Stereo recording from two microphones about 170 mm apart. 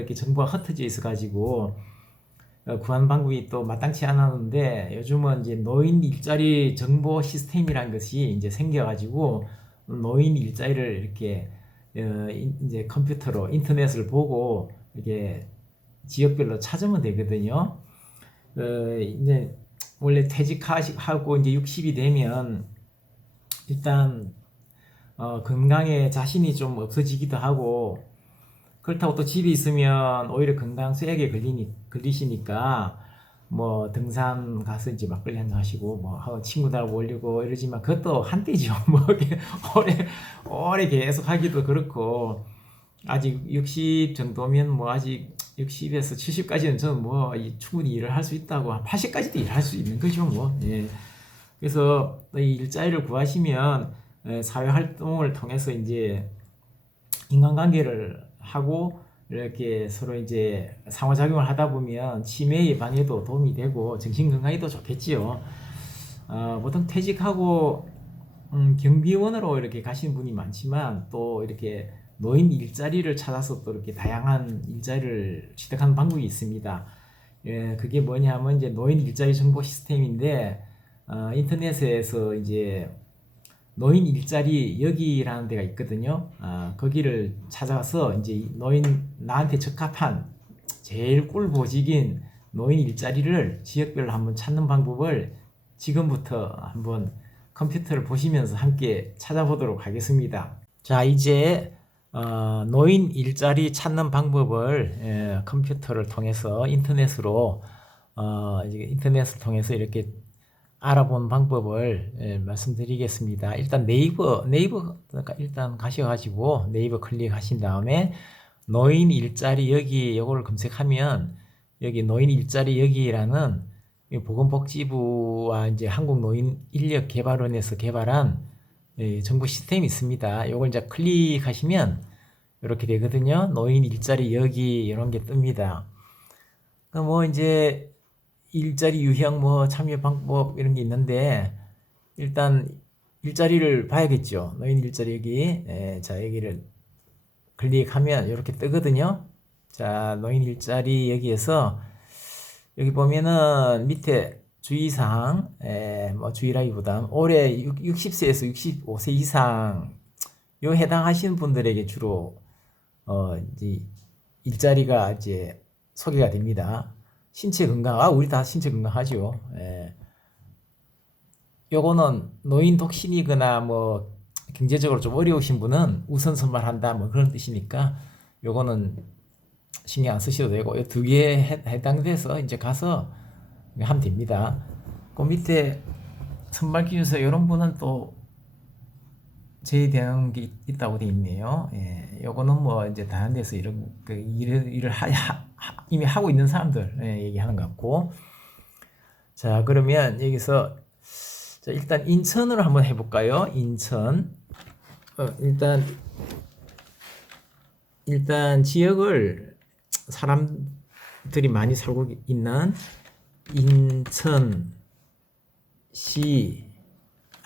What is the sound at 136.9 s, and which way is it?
Speech, 15° left (ahead or behind).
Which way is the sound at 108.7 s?
10° left (ahead or behind).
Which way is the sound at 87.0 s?
5° left (ahead or behind).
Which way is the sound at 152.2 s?
15° left (ahead or behind).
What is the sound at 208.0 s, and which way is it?
Speech, centre (ahead or behind).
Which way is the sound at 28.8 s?
10° left (ahead or behind).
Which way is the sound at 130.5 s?
5° left (ahead or behind).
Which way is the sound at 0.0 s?
5° left (ahead or behind).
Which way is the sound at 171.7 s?
30° left (ahead or behind).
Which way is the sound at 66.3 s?
5° left (ahead or behind).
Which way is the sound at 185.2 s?
20° left (ahead or behind).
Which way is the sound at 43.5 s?
5° left (ahead or behind).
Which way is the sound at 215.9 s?
10° left (ahead or behind).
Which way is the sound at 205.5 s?
25° left (ahead or behind).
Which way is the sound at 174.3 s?
25° left (ahead or behind).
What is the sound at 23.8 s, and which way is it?
Speech, centre (ahead or behind).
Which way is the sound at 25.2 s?
5° left (ahead or behind).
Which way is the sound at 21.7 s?
5° left (ahead or behind).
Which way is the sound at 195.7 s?
10° left (ahead or behind).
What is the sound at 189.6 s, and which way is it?
Speech, 15° left (ahead or behind).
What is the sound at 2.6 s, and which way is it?
Speech, 5° left (ahead or behind).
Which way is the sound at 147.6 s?
15° left (ahead or behind).